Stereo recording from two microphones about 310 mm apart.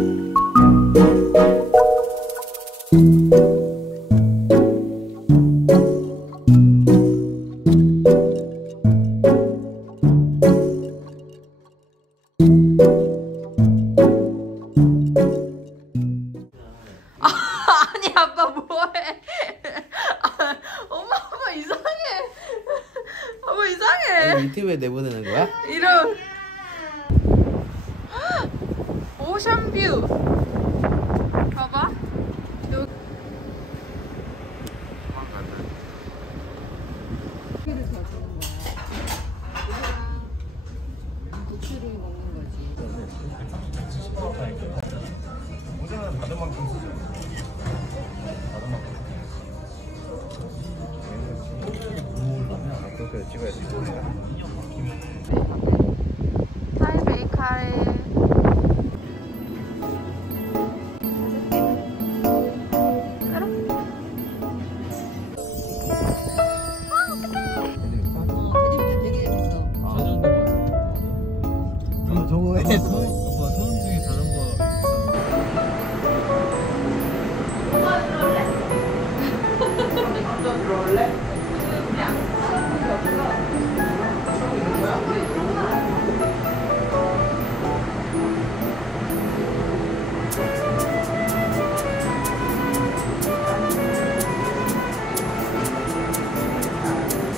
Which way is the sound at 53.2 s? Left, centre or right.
Centre.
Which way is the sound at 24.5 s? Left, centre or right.
Centre.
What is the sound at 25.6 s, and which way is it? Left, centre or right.
Speech, centre.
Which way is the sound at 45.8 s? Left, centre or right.
Centre.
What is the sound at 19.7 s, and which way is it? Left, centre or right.
Chuckle, centre.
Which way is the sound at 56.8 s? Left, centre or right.
Centre.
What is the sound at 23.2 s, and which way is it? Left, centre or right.
Whimper, centre.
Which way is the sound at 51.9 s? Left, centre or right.
Centre.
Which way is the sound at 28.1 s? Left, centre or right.
Centre.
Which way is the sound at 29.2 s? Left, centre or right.
Centre.